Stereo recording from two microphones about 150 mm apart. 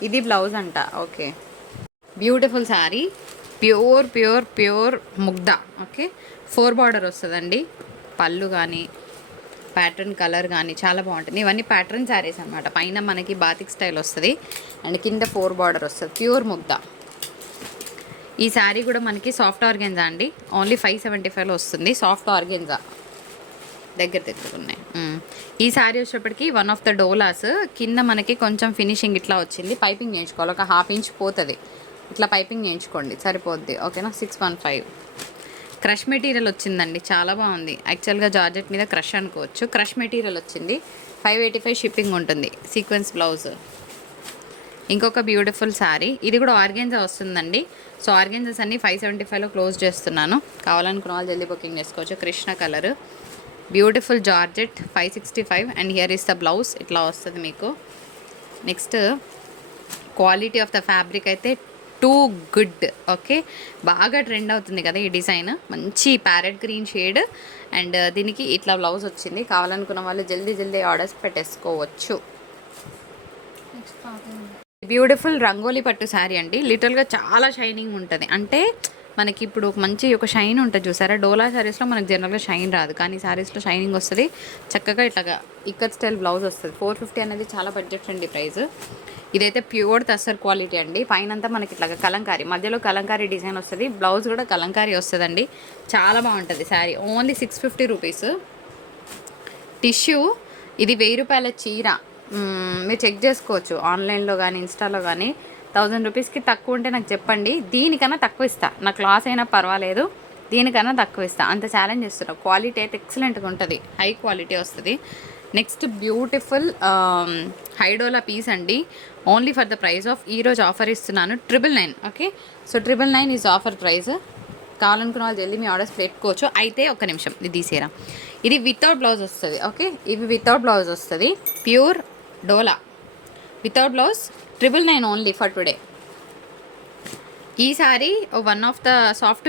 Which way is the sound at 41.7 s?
45° left (ahead or behind).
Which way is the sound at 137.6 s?
65° left (ahead or behind).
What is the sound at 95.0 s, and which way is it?
A woman's voice, 90° left.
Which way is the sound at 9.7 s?
60° left (ahead or behind).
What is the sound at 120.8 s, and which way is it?
A woman's voice, 90° left.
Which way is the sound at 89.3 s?
80° left.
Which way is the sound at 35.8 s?
90° left.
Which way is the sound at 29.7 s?
30° left (ahead or behind).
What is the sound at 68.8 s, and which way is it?
Speech, 30° left (ahead or behind).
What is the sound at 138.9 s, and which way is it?
A woman's voice, 90° left.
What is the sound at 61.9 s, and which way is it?
Speech, 90° left.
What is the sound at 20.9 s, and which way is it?
A woman's voice, 90° left.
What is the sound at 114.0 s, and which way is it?
A woman's voice, 55° left (ahead or behind).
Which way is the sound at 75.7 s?
45° left (ahead or behind).